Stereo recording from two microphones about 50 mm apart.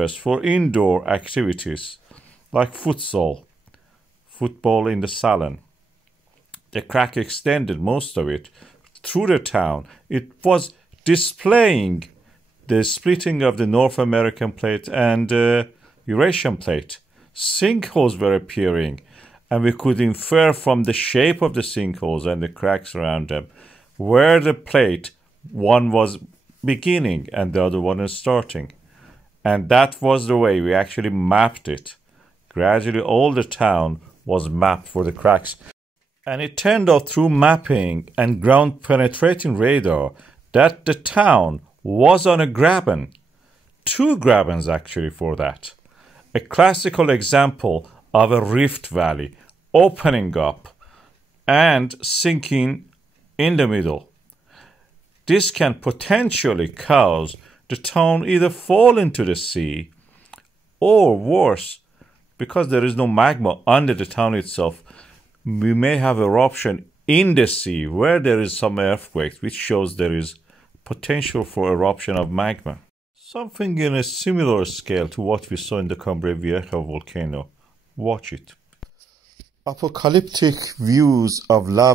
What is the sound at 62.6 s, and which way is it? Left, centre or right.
Speech, centre.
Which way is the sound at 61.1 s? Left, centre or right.
Centre.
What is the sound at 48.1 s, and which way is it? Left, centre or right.
Speech, centre.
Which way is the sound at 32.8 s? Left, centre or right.
Centre.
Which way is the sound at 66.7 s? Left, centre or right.
Left.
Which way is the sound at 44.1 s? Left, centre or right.
Centre.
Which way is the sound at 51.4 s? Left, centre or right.
Centre.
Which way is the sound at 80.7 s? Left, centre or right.
Right.